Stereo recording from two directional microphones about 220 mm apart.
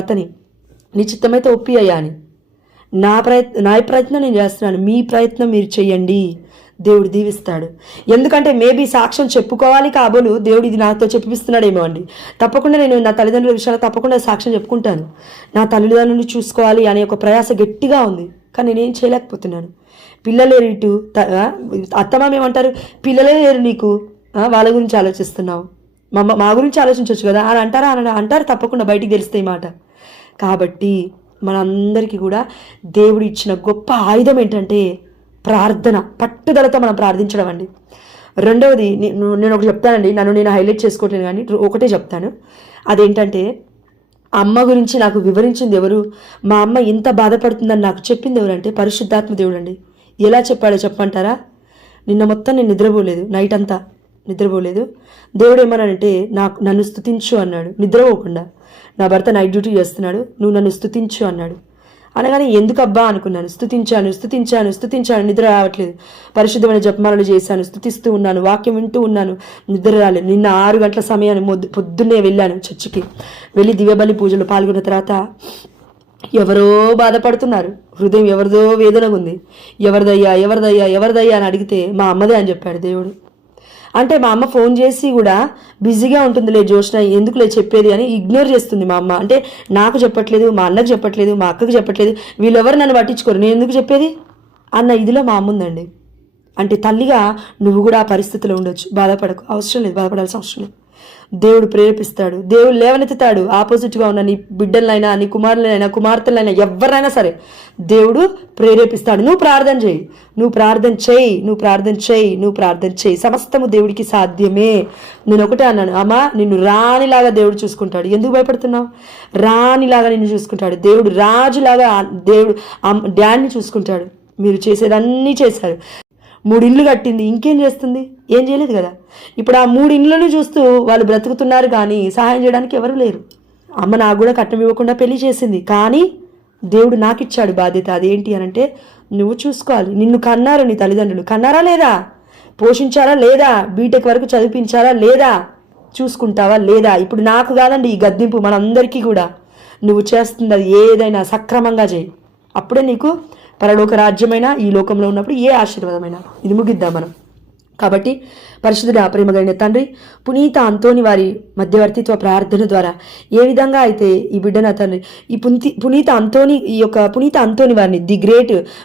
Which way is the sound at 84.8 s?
35° right (ahead or behind).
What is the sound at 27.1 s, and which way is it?
A woman's voice, 35° right (ahead or behind).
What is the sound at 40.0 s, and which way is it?
A woman's voice, 35° right (ahead or behind).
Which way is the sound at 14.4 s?
35° right (ahead or behind).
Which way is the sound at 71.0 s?
50° right (ahead or behind).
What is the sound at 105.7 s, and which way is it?
Speech, 35° right (ahead or behind).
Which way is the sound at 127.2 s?
35° right (ahead or behind).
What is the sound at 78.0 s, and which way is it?
A woman's voice, 35° right (ahead or behind).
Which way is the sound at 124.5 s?
Centre (ahead or behind).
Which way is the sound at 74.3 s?
35° right (ahead or behind).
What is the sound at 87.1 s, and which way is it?
A woman's voice, 35° right (ahead or behind).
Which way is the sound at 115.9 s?
30° right (ahead or behind).